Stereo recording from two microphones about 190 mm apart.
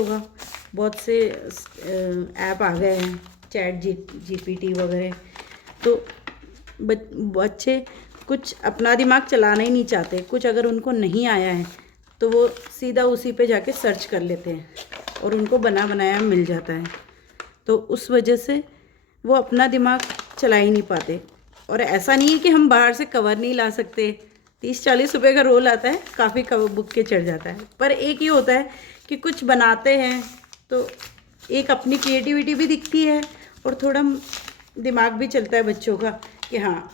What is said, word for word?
होगा, बहुत से ऐप आ गए हैं, चैट जी जीपीटी वगैरह, तो बच्चे कुछ अपना दिमाग चलाना ही नहीं चाहते। कुछ अगर उनको नहीं आया है तो वो सीधा उसी पे जाके सर्च कर लेते हैं और उनको बना बनाया मिल जाता है, तो उस वजह से वो अपना दिमाग चला ही नहीं पाते। और ऐसा नहीं है कि हम बाहर से कवर नहीं ला सकते, तीस चालीस रुपए का रोल आता है, काफ़ी कवर बुक के चढ़ जाता है। पर एक ही होता है कि कुछ बनाते हैं तो एक अपनी क्रिएटिविटी भी दिखती है और थोड़ा दिमाग भी चलता है बच्चों का कि हाँ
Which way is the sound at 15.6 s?
60° left (ahead or behind).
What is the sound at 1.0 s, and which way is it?
Speech, 60° left (ahead or behind).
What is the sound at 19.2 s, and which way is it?
Speech, 60° left (ahead or behind).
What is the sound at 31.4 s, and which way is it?
Speech, 60° left (ahead or behind).